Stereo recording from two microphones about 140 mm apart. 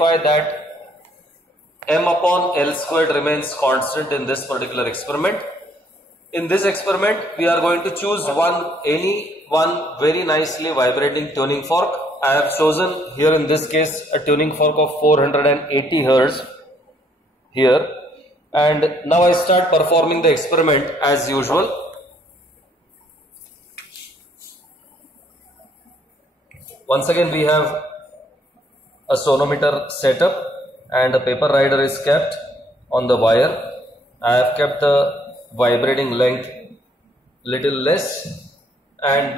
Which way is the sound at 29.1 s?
15° left (ahead or behind).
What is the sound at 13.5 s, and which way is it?
Speech, 50° left (ahead or behind).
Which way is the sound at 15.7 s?
30° left (ahead or behind).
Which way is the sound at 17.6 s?
30° left (ahead or behind).